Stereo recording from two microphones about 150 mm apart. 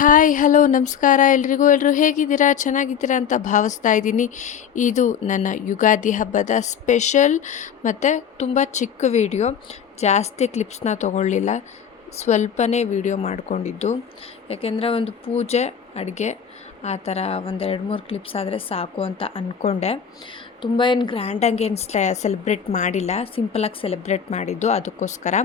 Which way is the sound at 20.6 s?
30° left (ahead or behind).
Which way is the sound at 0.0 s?
60° left (ahead or behind).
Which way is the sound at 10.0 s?
45° left (ahead or behind).